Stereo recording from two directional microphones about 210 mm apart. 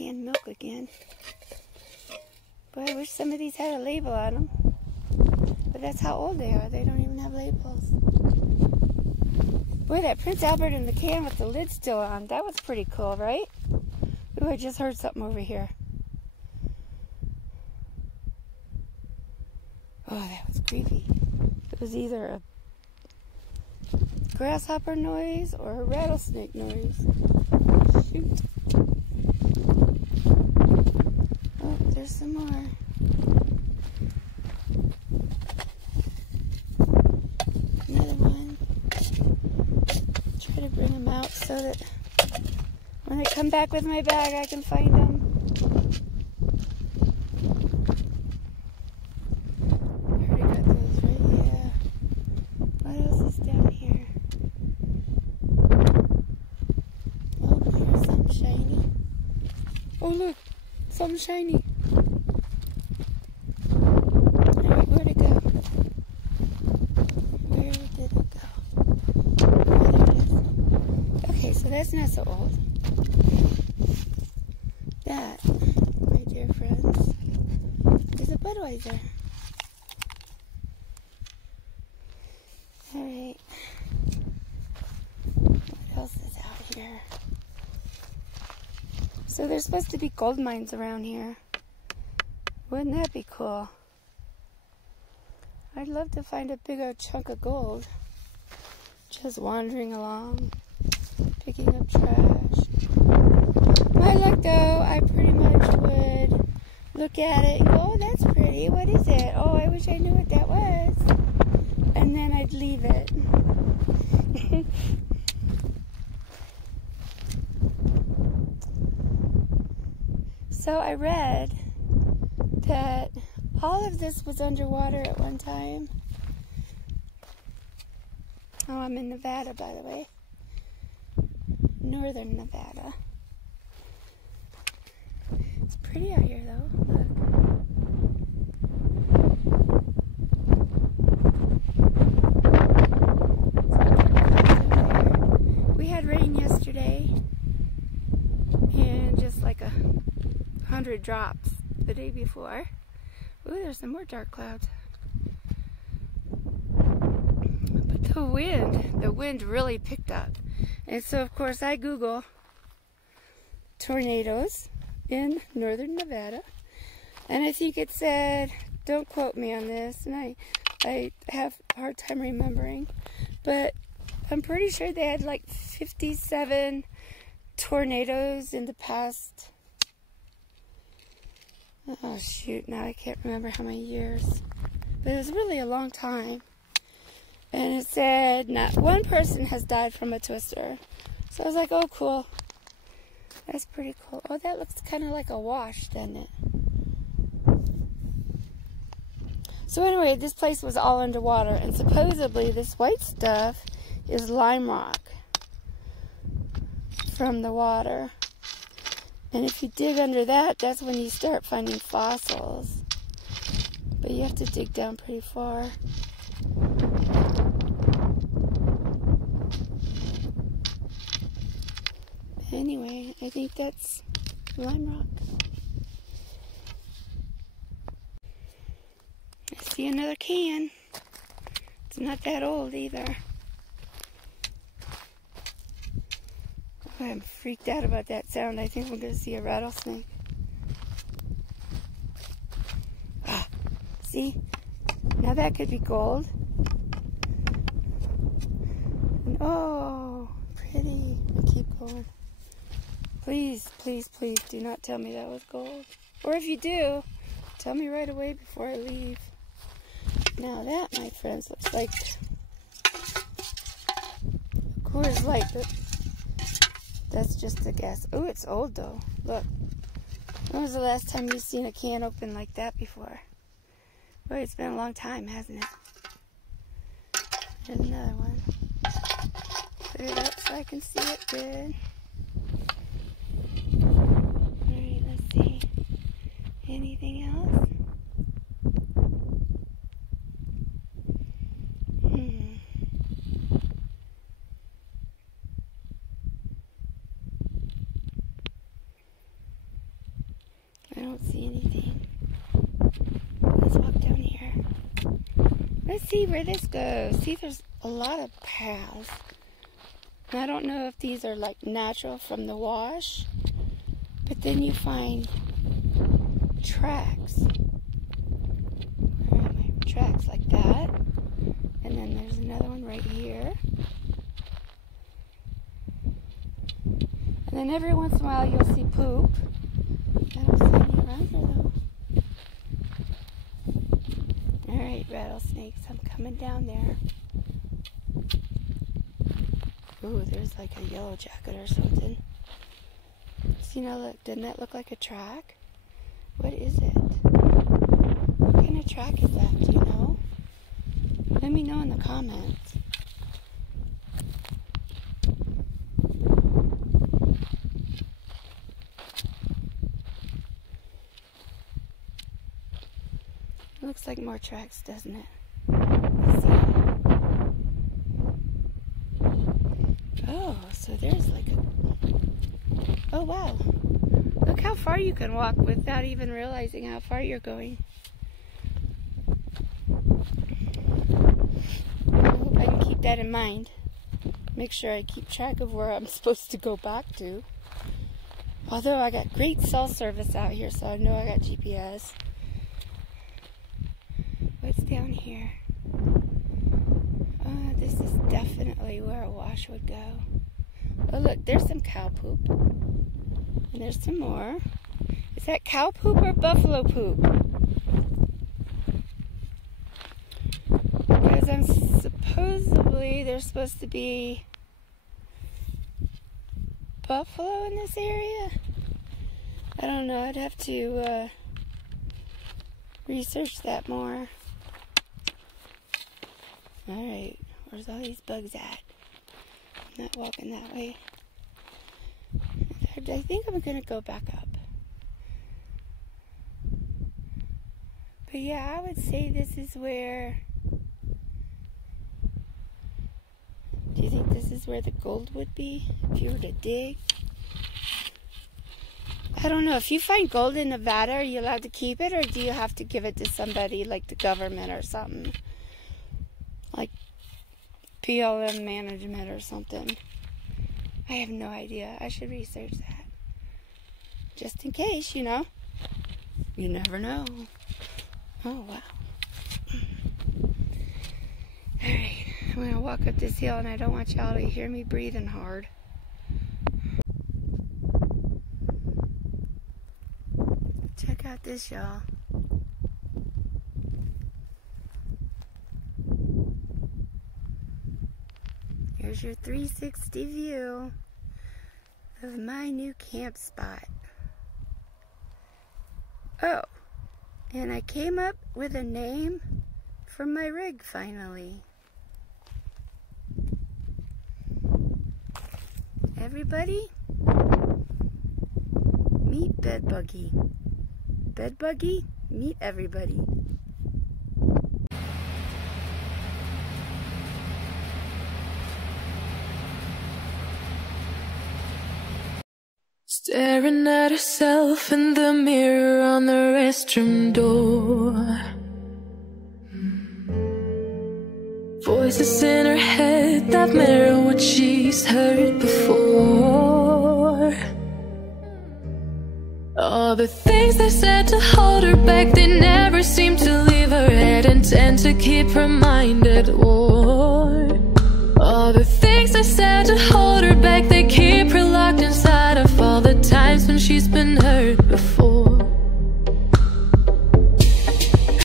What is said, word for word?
canned milk again. But I wish some of these had a label on them. But that's how old they are. They don't even have labels. Boy, that Prince Albert in the can with the lid still on. That was pretty cool, right? Ooh, I just heard something over here. Oh, that was creepy. It was either a grasshopper noise or a rattlesnake noise. Shoot. Oh, there's some more. Another one. Try to bring them out so that when I come back with my bag, I can find them. I already got those, right? Yeah. What else is down here? Oh, there's something shiny. Oh, look. Something shiny. Alright, where'd it go? Where did it go? Oh, there it is. Okay, so that's not so old. That, my dear friends, is a Budweiser. Alright. What else is out here? So there's supposed to be gold mines around here. Wouldn't that be cool? I'd love to find a big old chunk of gold. Just wandering along, picking up trash. My luck though, I pretty much would look at it and go, oh, that's pretty. What is it? Oh, I wish I knew what that was. And then I'd leave it. So I read that all of this was underwater at one time. Oh, I'm in Nevada, by the way. Northern Nevada. It's pretty out here, though. Look. We had rain yesterday, and just like a hundred drops the day before. Ooh, there's some more dark clouds. But the wind, the wind really picked up. And so, of course, I Google tornadoes in northern Nevada. And I think it said, don't quote me on this, and I, I have a hard time remembering, but I'm pretty sure they had like fifty-seven tornadoes in the past. Oh shoot, now I can't remember how many years. But it was really a long time. And it said not one person has died from a twister. So I was like, oh cool. That's pretty cool. Oh, that looks kind of like a wash, doesn't it? So anyway, this place was all underwater. And supposedly this white stuff is lime rock from the water. And if you dig under that, that's when you start finding fossils. But you have to dig down pretty far. Anyway, I think that's lime rock. I see another can. It's not that old either. I'm freaked out about that sound. I think we're going to see a rattlesnake. Ah, see? Now that could be gold. And oh, pretty. Keep going. Please, please, please do not tell me that was gold. Or if you do, tell me right away before I leave. Now that, my friends, looks like Coors Light. That's just a guess. Oh, it's old though. Look. When was the last time you've seen a can open like that before? Boy, it's been a long time, hasn't it? There's another one. Put it up so I can see it good. Alright, let's see. Anything else? Hmm. I don't see anything. Let's walk down here. Let's see where this goes. See, there's a lot of paths. I don't know if these are like natural from the wash, but then you find tracks. Where am I? Tracks like that. And then there's another one right here. And then every once in a while you'll see poop. I don't see any around here though. Alright, rattlesnakes, I'm coming down there. Ooh, there's like a yellow jacket or something. See, now look, doesn't that look like a track? What is it? What kind of track is that, do you know? Let me know in the comments. Looks like more tracks, doesn't it? Let's see. Oh, so there's like a... Oh, wow. Look how far you can walk without even realizing how far you're going. I hope I can keep that in mind. Make sure I keep track of where I'm supposed to go back to. Although I got great cell service out here, so I know I got G P S. What's down here? Oh, this is definitely where a wash would go. Oh, look, there's some cow poop. And there's some more. Is that cow poop or buffalo poop? Because I'm supposedly there's supposed to be buffalo in this area. I don't know. I'd have to uh, research that more. Alright, where's all these bugs at? I'm not walking that way. I think I'm going to go back up. But yeah, I would say this is where... Do you think this is where the gold would be? If you were to dig? I don't know. If you find gold in Nevada, are you allowed to keep it? Or do you have to give it to somebody like the government or something? Like P L M management or something. I have no idea. I should research that. Just in case, you know. You never know. Oh, wow. Alright, I'm going to walk up this hill and I don't want y'all to hear me breathing hard. Check out this, y'all. Here's your three sixty view of my new camp spot. Oh, and I came up with a name for my rig finally. Everybody, meet Bedbuggy. Bedbuggy, meet everybody. Staring at herself in the mirror on the restroom door. Voices in her head that mirror what she's heard before. All the things they said to hold her back, they never seem to leave her head and tend to keep her mind at war. All the things they said to hold her back, they keep her locked inside of all the times when she's been hurt before.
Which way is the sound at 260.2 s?
25° left (ahead or behind).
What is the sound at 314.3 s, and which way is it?
Speech, 15° left (ahead or behind).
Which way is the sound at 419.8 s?
25° left (ahead or behind).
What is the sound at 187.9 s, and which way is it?
A woman's voice, 15° left (ahead or behind).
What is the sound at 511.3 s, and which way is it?
Speech, 5° left (ahead or behind).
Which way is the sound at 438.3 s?
10° left (ahead or behind).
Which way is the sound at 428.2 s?
15° left (ahead or behind).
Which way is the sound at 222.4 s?
25° left (ahead or behind).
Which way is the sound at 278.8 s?
15° left (ahead or behind).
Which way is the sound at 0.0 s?
5° left (ahead or behind).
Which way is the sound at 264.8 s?
20° left (ahead or behind).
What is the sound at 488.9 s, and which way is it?
Speech, 5° left (ahead or behind).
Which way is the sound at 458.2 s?
10° left (ahead or behind).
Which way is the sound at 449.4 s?
20° left (ahead or behind).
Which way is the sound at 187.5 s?
25° left (ahead or behind).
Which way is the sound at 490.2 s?
15° left (ahead or behind).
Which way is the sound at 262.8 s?
25° left (ahead or behind).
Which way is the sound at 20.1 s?
15° left (ahead or behind).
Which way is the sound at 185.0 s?
30° left (ahead or behind).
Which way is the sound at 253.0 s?
10° left (ahead or behind).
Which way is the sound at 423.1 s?
20° left (ahead or behind).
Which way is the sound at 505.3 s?
10° right (ahead or behind).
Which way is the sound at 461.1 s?
5° left (ahead or behind).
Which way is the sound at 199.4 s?
20° left (ahead or behind).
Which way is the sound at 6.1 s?
15° left (ahead or behind).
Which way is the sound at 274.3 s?
5° left (ahead or behind).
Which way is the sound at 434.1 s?
10° left (ahead or behind).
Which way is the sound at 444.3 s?
20° left (ahead or behind).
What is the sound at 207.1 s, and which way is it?
A woman's voice, 15° left (ahead or behind).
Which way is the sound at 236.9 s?
10° left (ahead or behind).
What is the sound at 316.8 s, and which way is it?
Speech, 10° left (ahead or behind).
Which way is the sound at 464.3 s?
15° left (ahead or behind).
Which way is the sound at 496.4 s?
5° left (ahead or behind).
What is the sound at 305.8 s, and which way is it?
Speech, 10° left (ahead or behind).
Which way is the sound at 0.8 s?
Centre (ahead or behind).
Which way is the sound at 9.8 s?
15° left (ahead or behind).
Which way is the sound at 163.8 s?
15° left (ahead or behind).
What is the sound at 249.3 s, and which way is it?
Wail, 10° left (ahead or behind).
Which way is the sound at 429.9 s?
40° left (ahead or behind).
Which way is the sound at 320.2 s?
10° left (ahead or behind).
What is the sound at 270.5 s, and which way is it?
Speech, 20° left (ahead or behind).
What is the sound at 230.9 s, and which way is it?
Walk, 10° left (ahead or behind).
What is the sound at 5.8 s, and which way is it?
Speech, centre (ahead or behind).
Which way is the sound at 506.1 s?
5° left (ahead or behind).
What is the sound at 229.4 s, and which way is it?
Speech, 5° left (ahead or behind).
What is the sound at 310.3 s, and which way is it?
Speech, 5° left (ahead or behind).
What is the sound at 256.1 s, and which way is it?
Speech, 10° left (ahead or behind).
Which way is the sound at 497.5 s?
5° left (ahead or behind).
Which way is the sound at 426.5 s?
20° left (ahead or behind).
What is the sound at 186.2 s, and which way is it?
Speech, 20° left (ahead or behind).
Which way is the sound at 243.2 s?
10° left (ahead or behind).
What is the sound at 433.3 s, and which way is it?
Speech, 15° left (ahead or behind).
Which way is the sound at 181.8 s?
25° left (ahead or behind).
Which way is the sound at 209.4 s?
25° left (ahead or behind).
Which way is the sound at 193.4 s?
10° left (ahead or behind).